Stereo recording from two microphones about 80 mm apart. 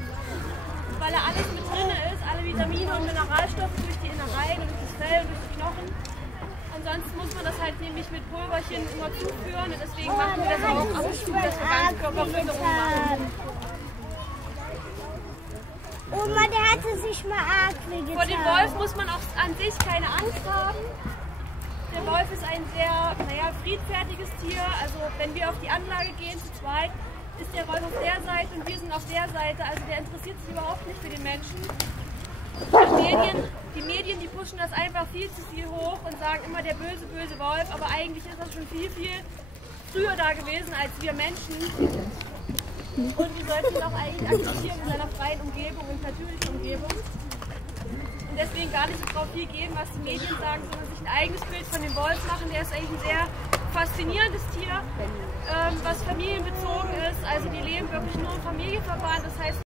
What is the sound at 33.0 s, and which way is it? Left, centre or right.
Speech, centre.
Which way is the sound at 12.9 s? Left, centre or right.
Right.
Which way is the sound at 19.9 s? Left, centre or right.
Right.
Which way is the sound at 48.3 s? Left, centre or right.
Right.